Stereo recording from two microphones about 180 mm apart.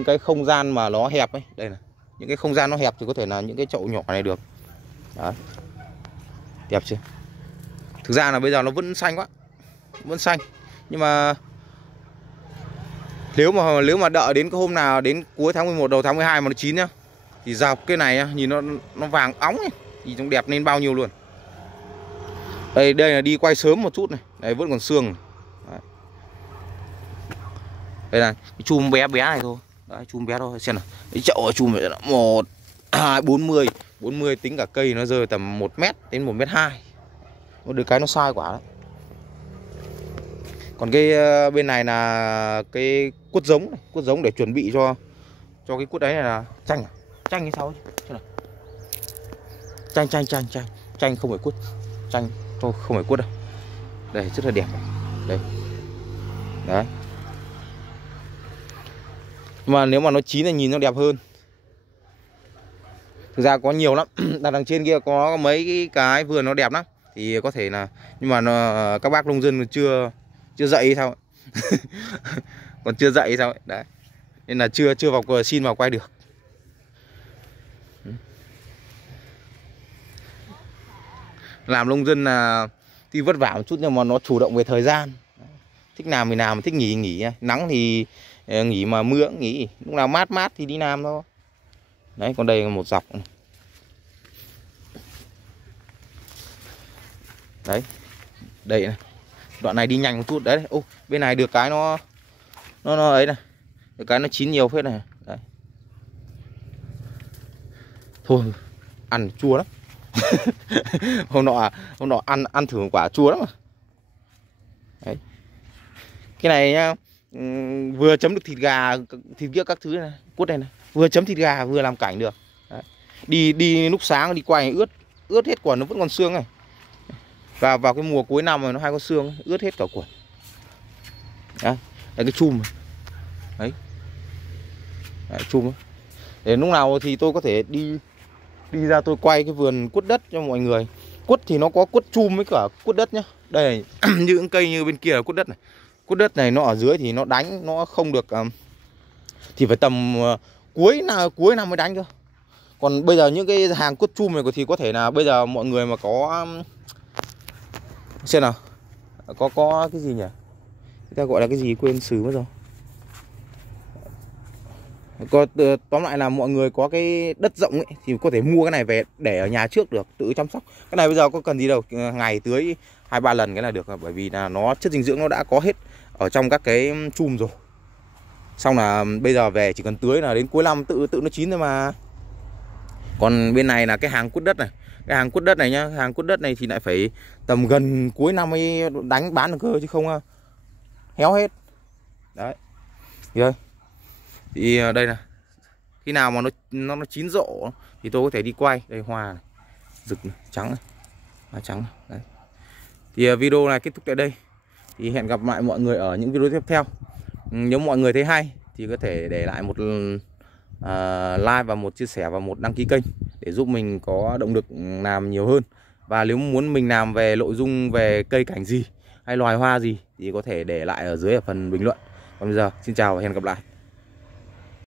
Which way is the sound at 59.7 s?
5° left (ahead or behind).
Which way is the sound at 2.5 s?
25° left (ahead or behind).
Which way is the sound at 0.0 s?
15° right (ahead or behind).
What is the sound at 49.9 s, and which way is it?
Speech, 20° left (ahead or behind).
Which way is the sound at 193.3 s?
15° left (ahead or behind).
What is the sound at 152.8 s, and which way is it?
A man's voice, 30° left (ahead or behind).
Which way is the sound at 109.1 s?
20° left (ahead or behind).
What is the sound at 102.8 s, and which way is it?
Speech, 20° left (ahead or behind).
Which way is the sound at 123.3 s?
5° left (ahead or behind).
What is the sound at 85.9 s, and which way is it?
Speech, 5° left (ahead or behind).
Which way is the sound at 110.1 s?
10° left (ahead or behind).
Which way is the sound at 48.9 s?
10° left (ahead or behind).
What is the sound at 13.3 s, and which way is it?
Speech, 5° left (ahead or behind).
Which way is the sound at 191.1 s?
15° left (ahead or behind).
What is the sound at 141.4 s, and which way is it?
A man's voice, 20° left (ahead or behind).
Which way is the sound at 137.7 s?
5° right (ahead or behind).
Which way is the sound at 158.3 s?
5° right (ahead or behind).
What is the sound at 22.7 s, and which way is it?
Speech, centre (ahead or behind).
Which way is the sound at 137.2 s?
20° left (ahead or behind).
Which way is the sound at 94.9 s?
20° left (ahead or behind).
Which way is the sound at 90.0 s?
5° left (ahead or behind).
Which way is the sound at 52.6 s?
Centre (ahead or behind).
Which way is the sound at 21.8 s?
20° right (ahead or behind).